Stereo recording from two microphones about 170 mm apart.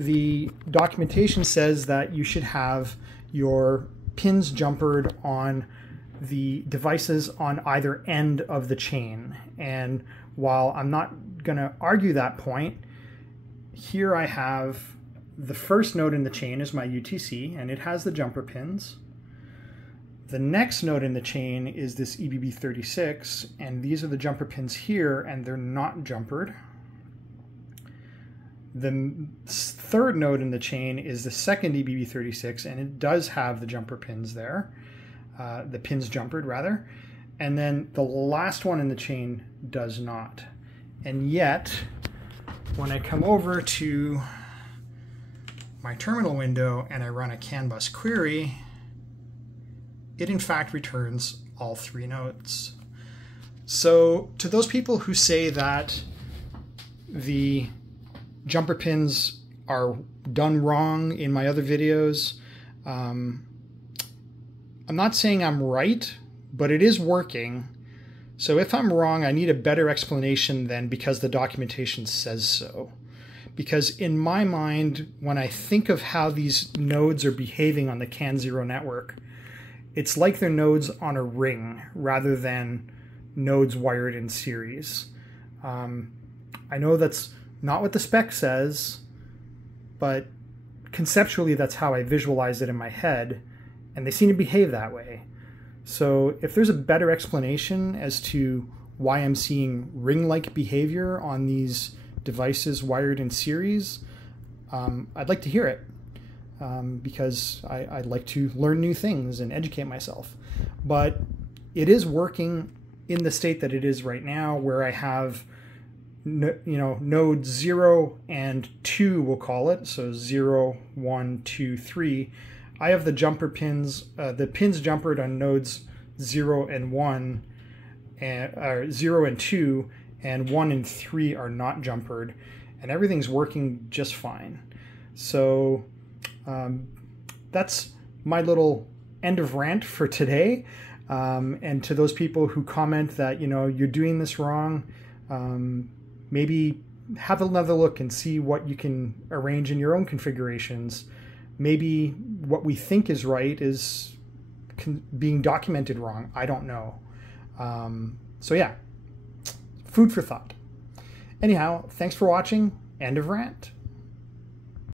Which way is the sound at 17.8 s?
5° left (ahead or behind).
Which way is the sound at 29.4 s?
Centre (ahead or behind).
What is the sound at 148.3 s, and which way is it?
Speech, 15° right (ahead or behind).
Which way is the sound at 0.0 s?
25° right (ahead or behind).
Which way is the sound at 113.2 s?
5° right (ahead or behind).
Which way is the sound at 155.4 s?
15° right (ahead or behind).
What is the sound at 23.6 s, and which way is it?
Speech, 5° right (ahead or behind).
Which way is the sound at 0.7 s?
5° right (ahead or behind).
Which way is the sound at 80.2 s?
10° right (ahead or behind).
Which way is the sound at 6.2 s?
Centre (ahead or behind).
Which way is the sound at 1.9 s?
15° right (ahead or behind).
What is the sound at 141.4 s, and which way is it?
Speech, 10° right (ahead or behind).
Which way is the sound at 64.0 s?
5° right (ahead or behind).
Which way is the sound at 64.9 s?
5° right (ahead or behind).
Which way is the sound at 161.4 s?
15° right (ahead or behind).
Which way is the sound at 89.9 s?
15° right (ahead or behind).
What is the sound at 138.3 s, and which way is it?
Speech, 5° right (ahead or behind).